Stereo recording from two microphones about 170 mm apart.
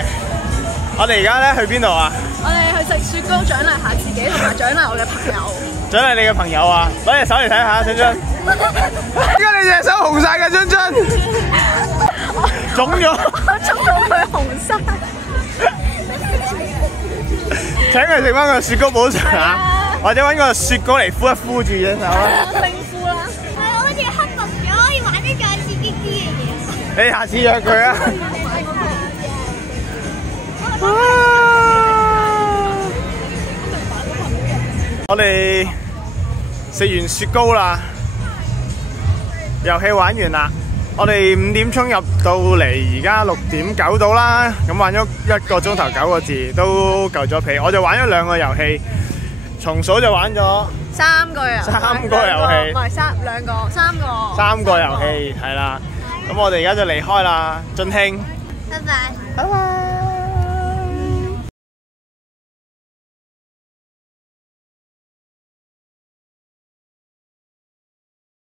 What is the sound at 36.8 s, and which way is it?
Speech, 5° right (ahead or behind).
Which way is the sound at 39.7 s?
10° right (ahead or behind).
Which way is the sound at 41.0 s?
5° right (ahead or behind).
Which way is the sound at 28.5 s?
35° left (ahead or behind).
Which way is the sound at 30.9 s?
5° left (ahead or behind).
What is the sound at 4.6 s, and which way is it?
Speech, 25° right (ahead or behind).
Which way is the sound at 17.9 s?
5° right (ahead or behind).